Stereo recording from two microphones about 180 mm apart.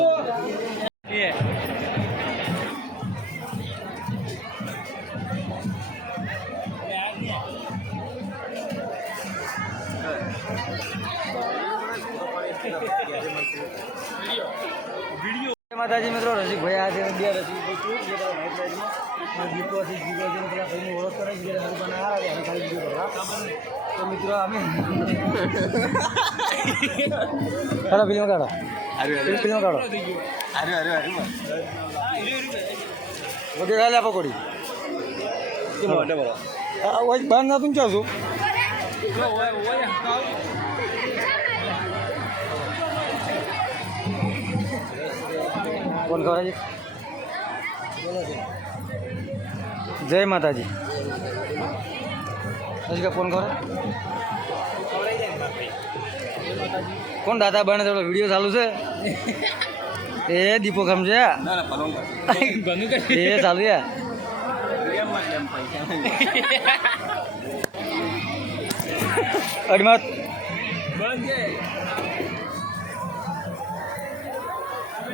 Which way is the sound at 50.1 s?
10° left (ahead or behind).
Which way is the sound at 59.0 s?
90° left.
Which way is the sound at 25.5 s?
20° right (ahead or behind).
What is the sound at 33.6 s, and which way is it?
A man's voice, 5° right (ahead or behind).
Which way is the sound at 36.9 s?
10° right (ahead or behind).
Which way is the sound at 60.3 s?
Centre (ahead or behind).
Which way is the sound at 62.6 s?
80° left.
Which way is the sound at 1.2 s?
65° left (ahead or behind).